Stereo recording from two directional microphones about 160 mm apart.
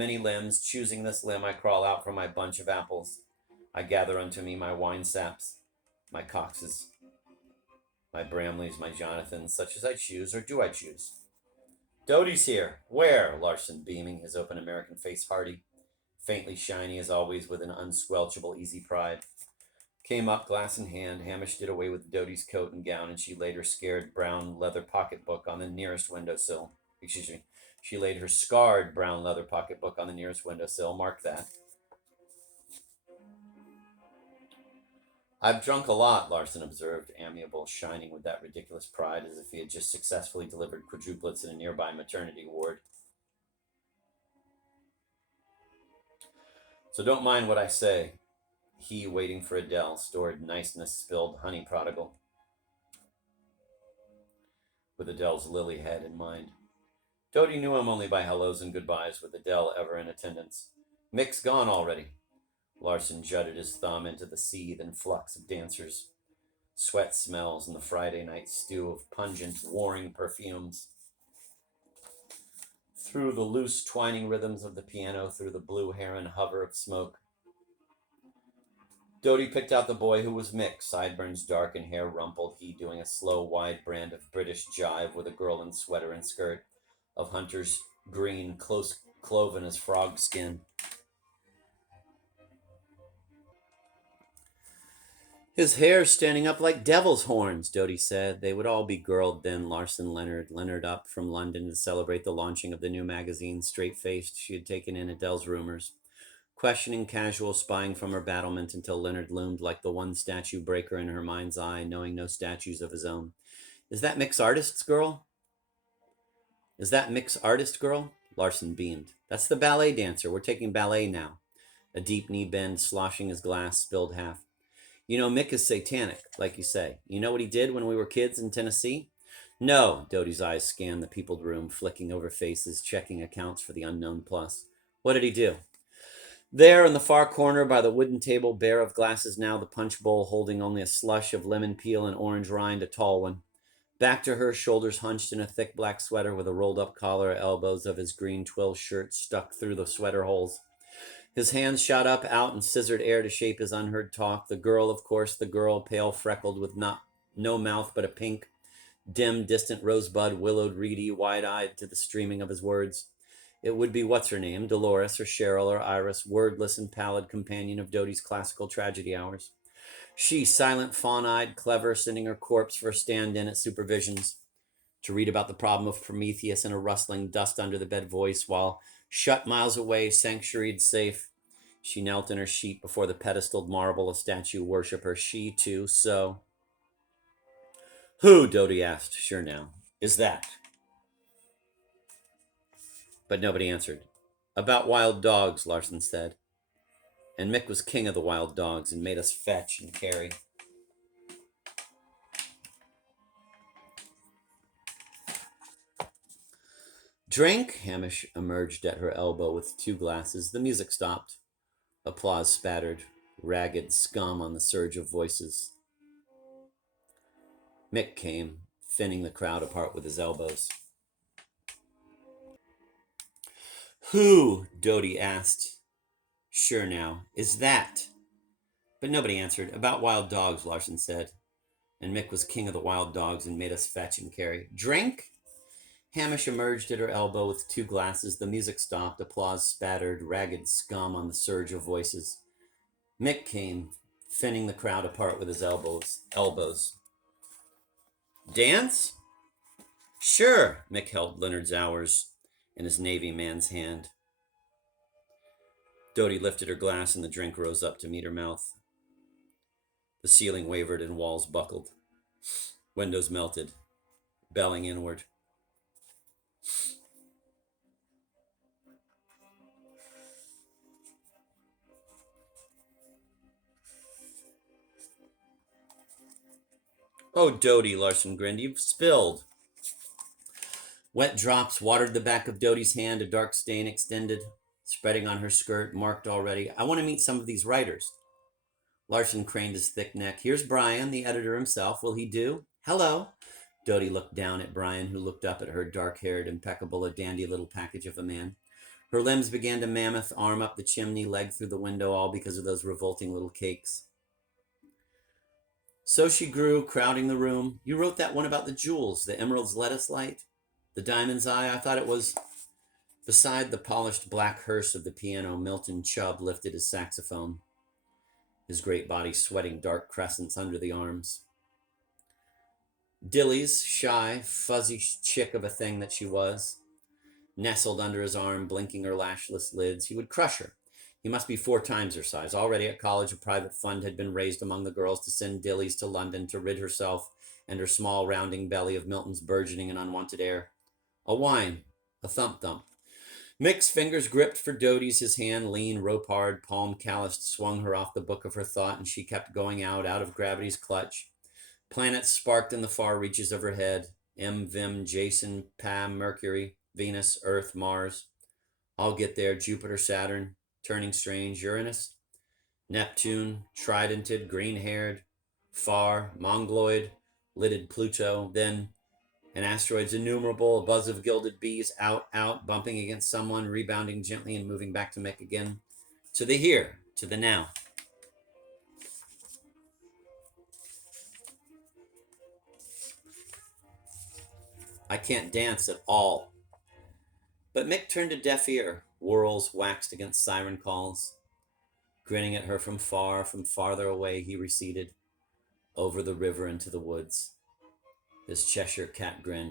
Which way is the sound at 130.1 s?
90° right.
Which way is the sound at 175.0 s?
60° right (ahead or behind).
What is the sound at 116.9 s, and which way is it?
Speech, 90° right.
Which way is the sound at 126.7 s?
90° right.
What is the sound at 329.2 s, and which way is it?
Speech, 70° right (ahead or behind).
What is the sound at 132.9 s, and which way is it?
Speech, 90° right.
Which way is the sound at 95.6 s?
80° right.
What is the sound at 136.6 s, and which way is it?
Speech, 80° right.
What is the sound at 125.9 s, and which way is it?
Speech, 75° right (ahead or behind).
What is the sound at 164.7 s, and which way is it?
Speech, 90° right.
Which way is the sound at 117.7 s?
90° right.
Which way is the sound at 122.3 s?
90° right.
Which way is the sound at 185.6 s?
90° right.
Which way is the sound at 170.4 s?
90° right.